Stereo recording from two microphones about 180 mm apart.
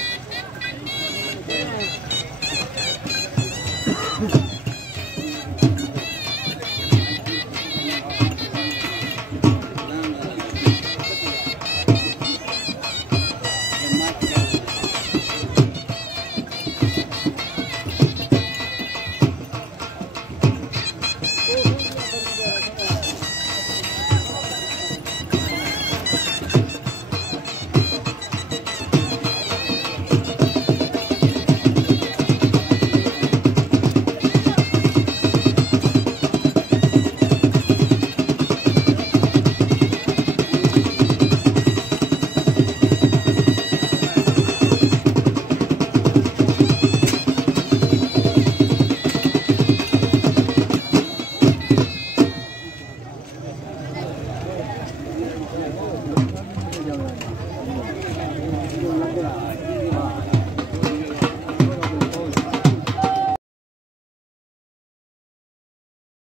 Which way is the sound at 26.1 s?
10° right (ahead or behind).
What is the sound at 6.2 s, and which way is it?
Music, 10° right (ahead or behind).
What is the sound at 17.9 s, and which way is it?
Music, 15° right (ahead or behind).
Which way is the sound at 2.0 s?
10° right (ahead or behind).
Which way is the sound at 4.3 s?
15° right (ahead or behind).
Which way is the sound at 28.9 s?
10° right (ahead or behind).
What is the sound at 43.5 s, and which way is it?
Music, 10° right (ahead or behind).